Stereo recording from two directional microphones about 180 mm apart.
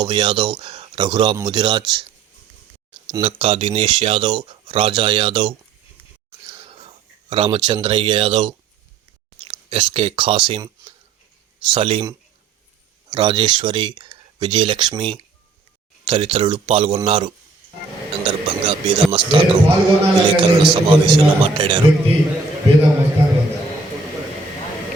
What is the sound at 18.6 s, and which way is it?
Speech, 30° right (ahead or behind).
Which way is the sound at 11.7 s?
30° right (ahead or behind).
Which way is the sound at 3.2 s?
30° right (ahead or behind).